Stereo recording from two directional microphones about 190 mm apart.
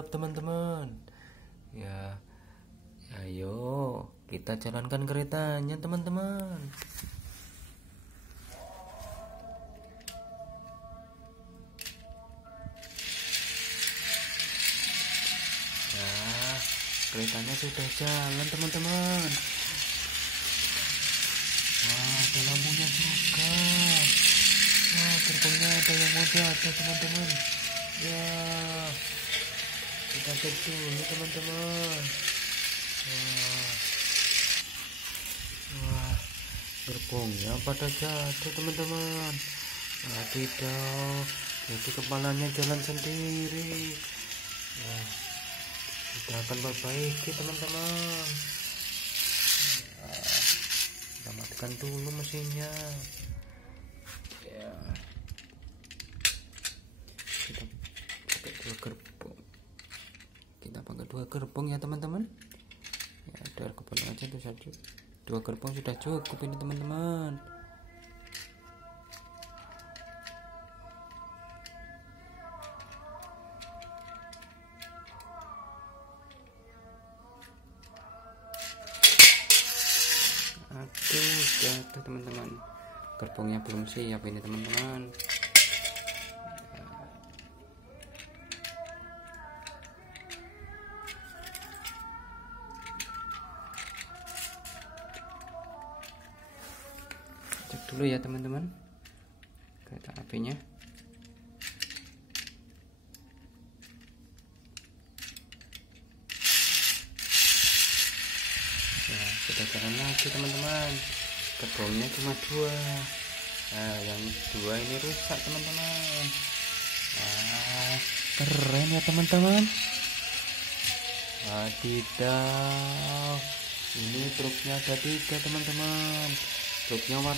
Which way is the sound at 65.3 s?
30° right (ahead or behind).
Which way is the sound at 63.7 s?
30° right (ahead or behind).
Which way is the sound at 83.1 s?
20° right (ahead or behind).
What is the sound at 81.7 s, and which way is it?
Music, 5° right (ahead or behind).